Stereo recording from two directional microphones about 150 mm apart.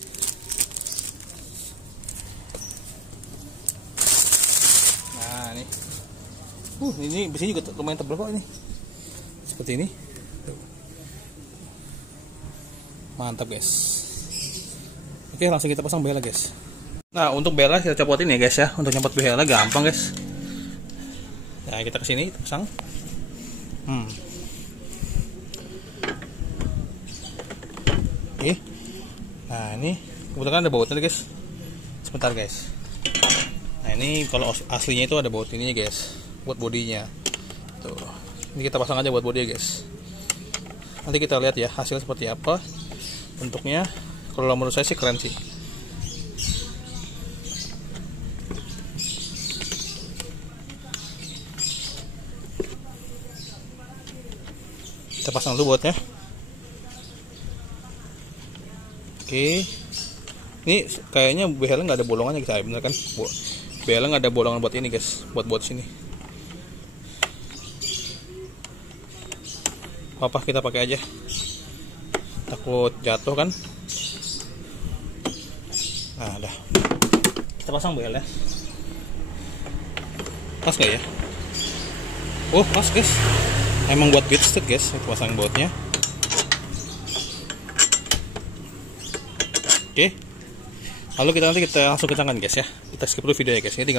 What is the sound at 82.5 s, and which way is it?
Speech, 90° left.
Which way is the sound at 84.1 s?
75° left (ahead or behind).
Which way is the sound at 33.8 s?
85° left.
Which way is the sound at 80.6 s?
90° left.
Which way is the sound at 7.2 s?
5° right (ahead or behind).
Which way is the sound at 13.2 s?
40° right (ahead or behind).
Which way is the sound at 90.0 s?
50° left (ahead or behind).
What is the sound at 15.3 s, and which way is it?
Speech, 45° right (ahead or behind).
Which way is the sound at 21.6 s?
40° left (ahead or behind).